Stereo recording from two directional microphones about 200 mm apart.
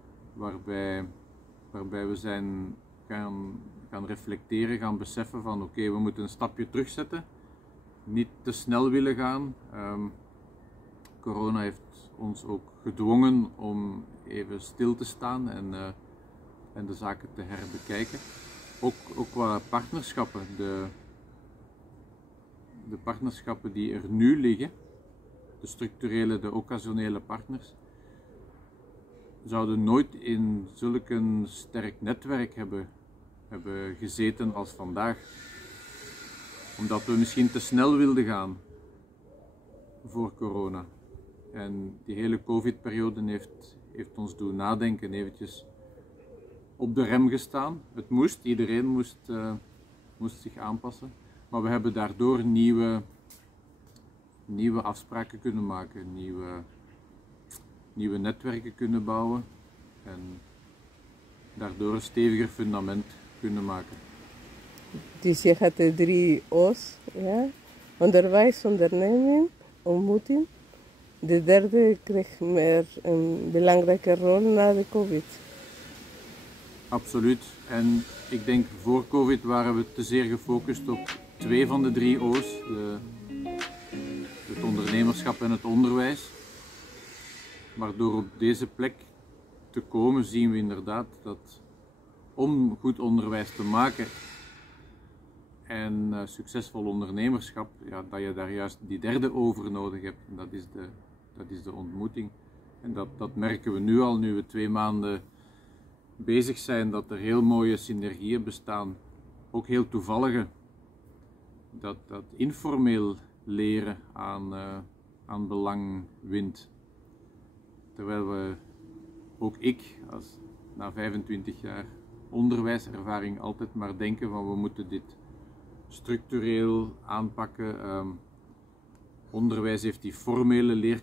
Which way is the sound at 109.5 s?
Centre (ahead or behind).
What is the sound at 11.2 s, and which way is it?
Speech, centre (ahead or behind).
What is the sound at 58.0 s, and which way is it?
Speech, centre (ahead or behind).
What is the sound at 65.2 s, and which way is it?
Speech, 15° right (ahead or behind).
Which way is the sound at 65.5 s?
15° right (ahead or behind).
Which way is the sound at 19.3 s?
5° left (ahead or behind).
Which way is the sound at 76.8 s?
Centre (ahead or behind).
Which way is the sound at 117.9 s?
Centre (ahead or behind).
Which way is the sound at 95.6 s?
Centre (ahead or behind).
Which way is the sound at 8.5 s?
5° left (ahead or behind).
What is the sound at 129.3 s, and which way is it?
Speech, centre (ahead or behind).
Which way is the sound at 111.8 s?
Centre (ahead or behind).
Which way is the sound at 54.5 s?
Centre (ahead or behind).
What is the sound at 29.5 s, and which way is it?
Speech, centre (ahead or behind).